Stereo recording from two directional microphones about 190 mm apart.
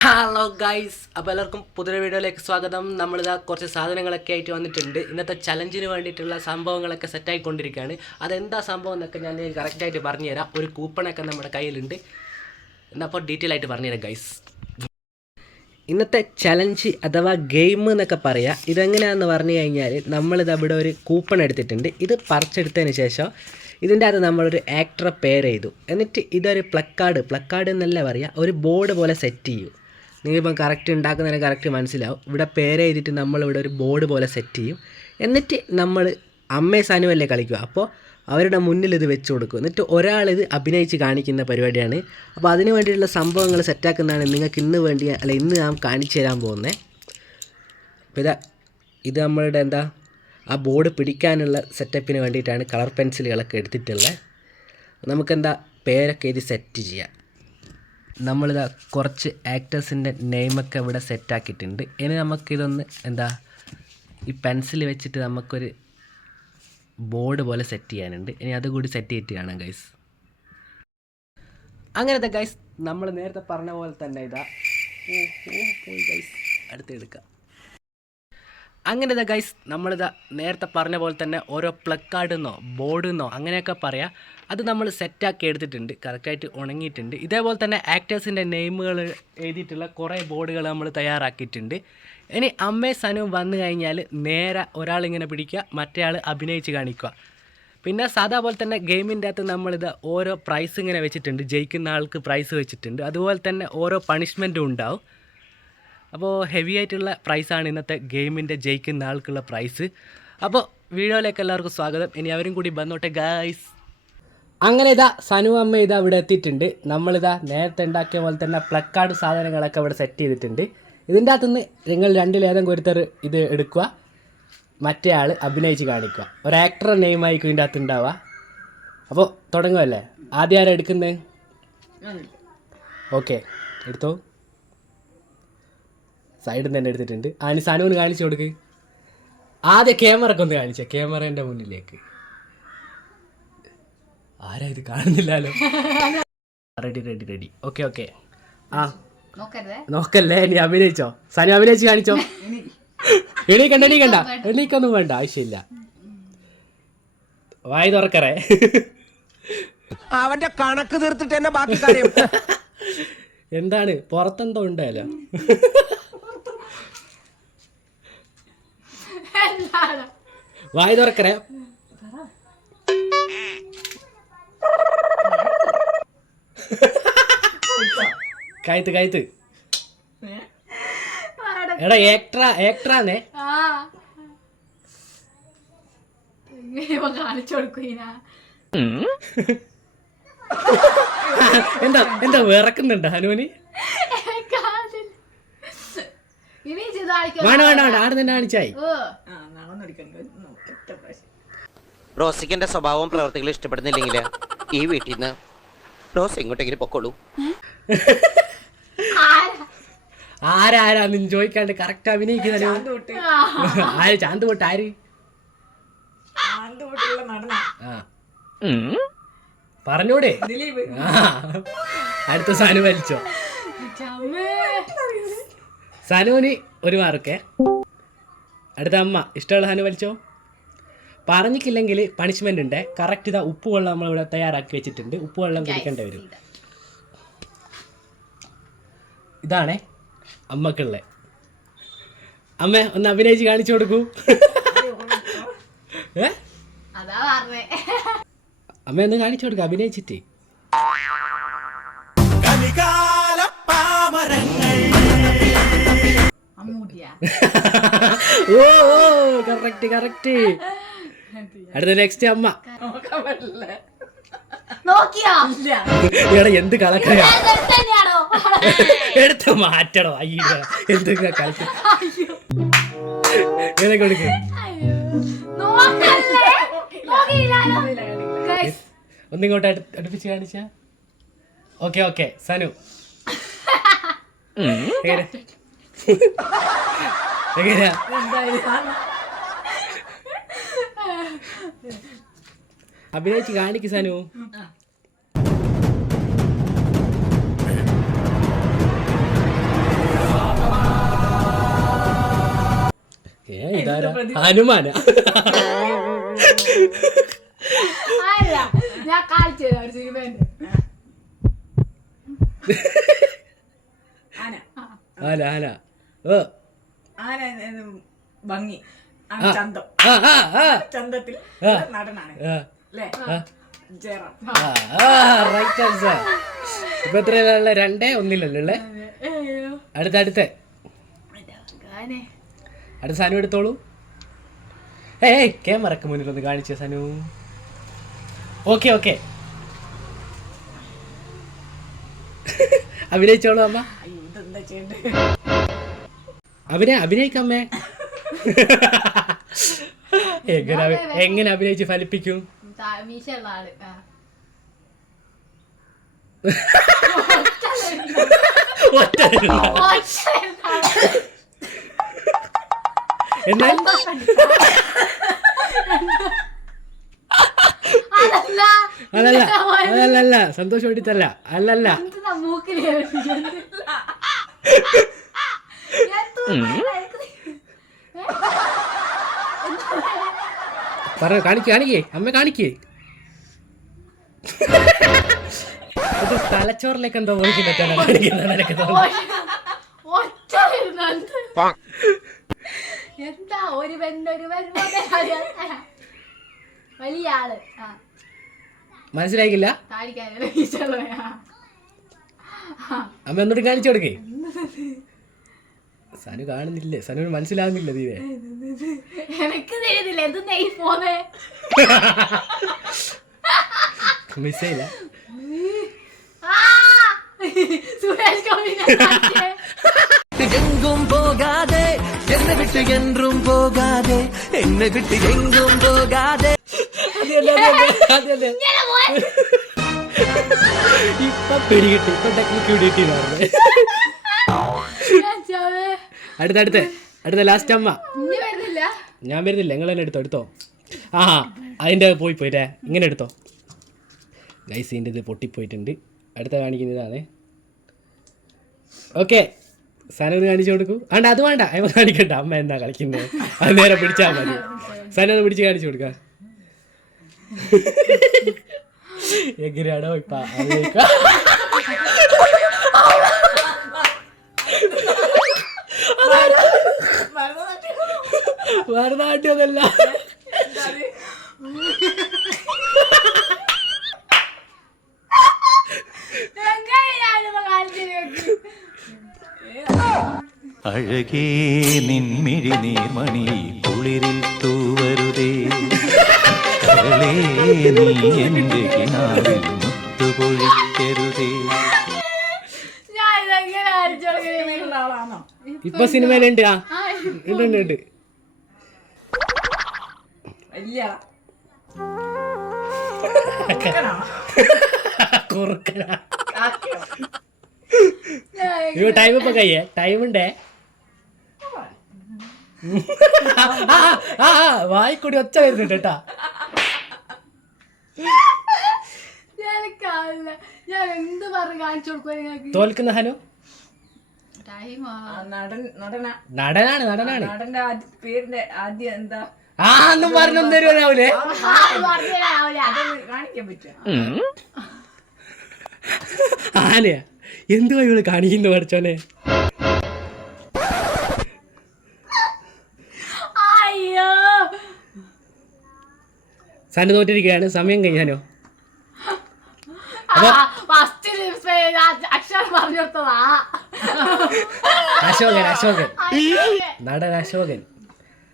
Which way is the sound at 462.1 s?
25° right (ahead or behind).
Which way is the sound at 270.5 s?
45° right (ahead or behind).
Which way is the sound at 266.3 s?
45° right (ahead or behind).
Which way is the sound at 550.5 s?
10° left (ahead or behind).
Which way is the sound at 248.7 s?
35° right (ahead or behind).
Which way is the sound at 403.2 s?
50° right (ahead or behind).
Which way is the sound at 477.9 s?
45° right (ahead or behind).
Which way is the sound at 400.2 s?
5° left (ahead or behind).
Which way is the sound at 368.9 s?
45° right (ahead or behind).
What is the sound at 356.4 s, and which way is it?
Speech, 55° right (ahead or behind).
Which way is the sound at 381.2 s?
50° right (ahead or behind).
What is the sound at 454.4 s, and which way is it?
Speech, 5° left (ahead or behind).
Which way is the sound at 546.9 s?
50° right (ahead or behind).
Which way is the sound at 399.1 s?
50° right (ahead or behind).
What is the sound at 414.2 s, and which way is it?
Speech, 45° right (ahead or behind).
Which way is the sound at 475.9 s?
45° right (ahead or behind).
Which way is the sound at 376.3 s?
Centre (ahead or behind).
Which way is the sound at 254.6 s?
Centre (ahead or behind).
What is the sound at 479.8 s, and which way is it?
Slam, centre (ahead or behind).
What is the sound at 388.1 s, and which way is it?
Speech, 45° right (ahead or behind).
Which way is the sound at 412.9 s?
45° right (ahead or behind).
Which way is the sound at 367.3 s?
30° right (ahead or behind).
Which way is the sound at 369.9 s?
45° right (ahead or behind).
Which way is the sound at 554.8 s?
Centre (ahead or behind).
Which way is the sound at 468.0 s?
30° right (ahead or behind).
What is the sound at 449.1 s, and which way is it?
Speech, 30° right (ahead or behind).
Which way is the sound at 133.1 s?
25° right (ahead or behind).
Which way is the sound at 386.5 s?
45° right (ahead or behind).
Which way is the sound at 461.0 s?
30° right (ahead or behind).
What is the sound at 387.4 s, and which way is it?
Speech, centre (ahead or behind).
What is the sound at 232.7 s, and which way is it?
Speech, 45° right (ahead or behind).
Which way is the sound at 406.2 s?
45° right (ahead or behind).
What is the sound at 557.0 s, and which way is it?
Speech, 50° right (ahead or behind).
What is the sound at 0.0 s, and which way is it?
Speech, centre (ahead or behind).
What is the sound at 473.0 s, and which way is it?
Neigh, 35° right (ahead or behind).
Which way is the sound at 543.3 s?
5° left (ahead or behind).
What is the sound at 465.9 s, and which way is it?
Speech, 35° right (ahead or behind).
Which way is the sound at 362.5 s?
Centre (ahead or behind).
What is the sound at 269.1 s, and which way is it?
Speech, 45° right (ahead or behind).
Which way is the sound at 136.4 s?
20° right (ahead or behind).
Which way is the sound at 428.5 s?
5° left (ahead or behind).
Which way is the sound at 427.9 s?
35° right (ahead or behind).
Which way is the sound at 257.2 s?
45° right (ahead or behind).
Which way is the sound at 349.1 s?
45° right (ahead or behind).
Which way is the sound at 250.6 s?
Centre (ahead or behind).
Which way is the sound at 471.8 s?
Centre (ahead or behind).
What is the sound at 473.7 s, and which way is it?
Music, centre (ahead or behind).